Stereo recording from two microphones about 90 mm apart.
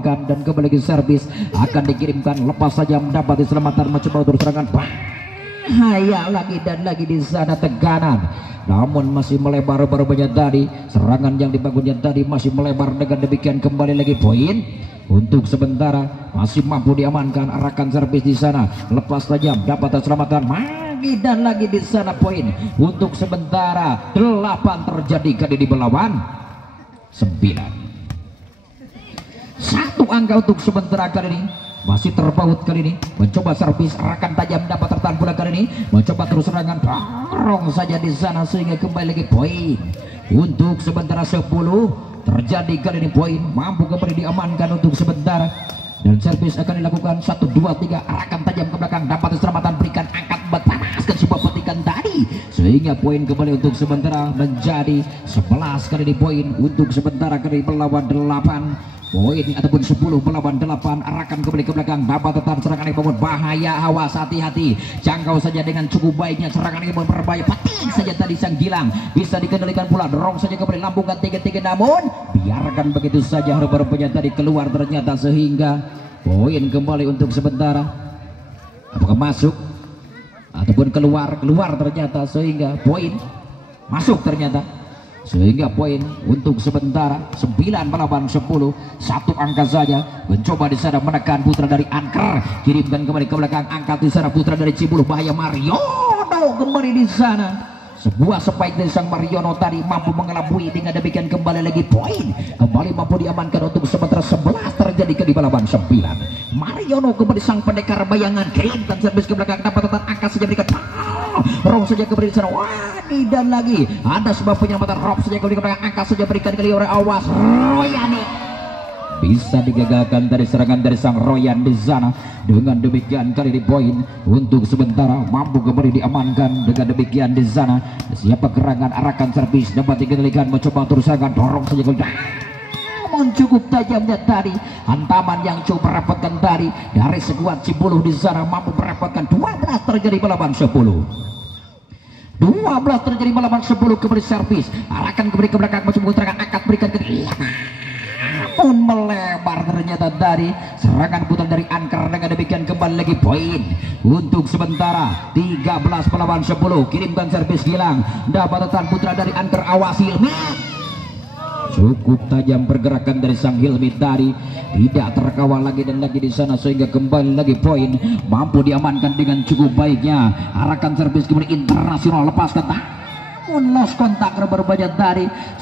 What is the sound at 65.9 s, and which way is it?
Speech, 15° right (ahead or behind).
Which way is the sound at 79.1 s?
15° right (ahead or behind).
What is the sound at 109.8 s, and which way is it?
A man's voice, 15° right (ahead or behind).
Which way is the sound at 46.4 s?
15° right (ahead or behind).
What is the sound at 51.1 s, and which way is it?
Music, 15° right (ahead or behind).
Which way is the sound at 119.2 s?
10° right (ahead or behind).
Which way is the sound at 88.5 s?
10° right (ahead or behind).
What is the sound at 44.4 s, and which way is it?
Speech, 15° right (ahead or behind).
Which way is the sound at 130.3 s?
15° right (ahead or behind).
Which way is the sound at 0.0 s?
15° right (ahead or behind).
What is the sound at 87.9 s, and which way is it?
A man's voice, 20° right (ahead or behind).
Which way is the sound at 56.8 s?
15° right (ahead or behind).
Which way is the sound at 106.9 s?
15° right (ahead or behind).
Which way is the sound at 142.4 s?
15° right (ahead or behind).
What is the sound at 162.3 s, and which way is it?
A man's voice, 15° right (ahead or behind).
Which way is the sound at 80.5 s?
15° right (ahead or behind).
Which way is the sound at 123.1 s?
15° right (ahead or behind).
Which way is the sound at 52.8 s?
15° right (ahead or behind).